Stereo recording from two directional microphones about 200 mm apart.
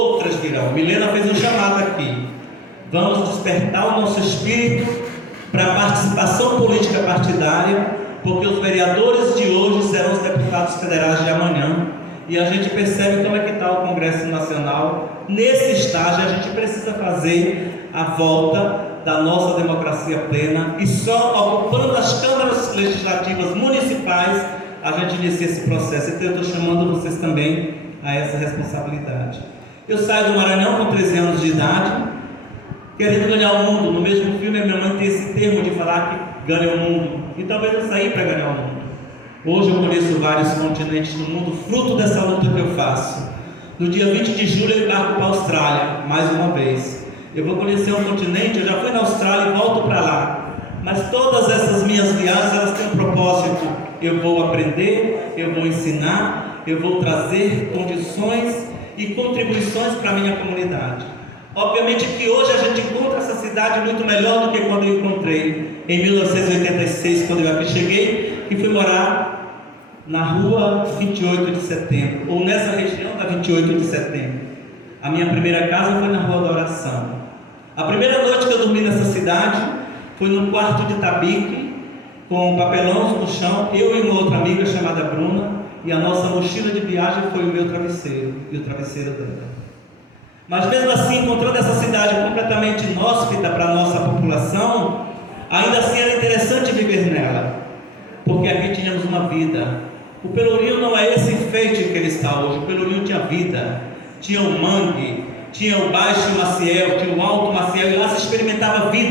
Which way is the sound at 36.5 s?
55° right (ahead or behind).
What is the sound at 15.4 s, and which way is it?
Speech, 55° right (ahead or behind).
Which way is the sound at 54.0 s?
55° right (ahead or behind).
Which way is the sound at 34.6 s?
60° right (ahead or behind).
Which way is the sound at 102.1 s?
60° right (ahead or behind).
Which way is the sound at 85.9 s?
55° right (ahead or behind).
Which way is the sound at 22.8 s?
55° right (ahead or behind).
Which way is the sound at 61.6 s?
55° right (ahead or behind).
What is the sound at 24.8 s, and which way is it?
A man's voice, 55° right (ahead or behind).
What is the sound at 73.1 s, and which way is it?
Speech, 60° right (ahead or behind).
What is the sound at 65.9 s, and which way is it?
Speech, 55° right (ahead or behind).